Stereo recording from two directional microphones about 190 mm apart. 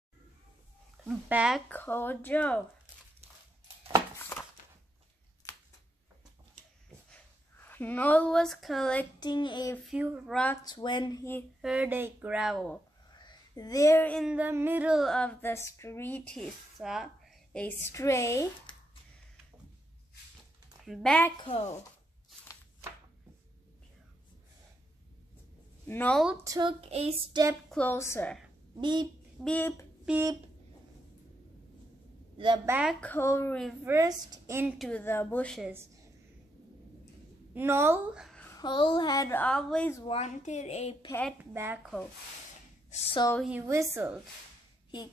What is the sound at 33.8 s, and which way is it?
A woman's voice, 15° right (ahead or behind).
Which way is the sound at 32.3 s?
25° right (ahead or behind).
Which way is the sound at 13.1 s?
20° left (ahead or behind).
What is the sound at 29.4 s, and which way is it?
Speech, 10° left (ahead or behind).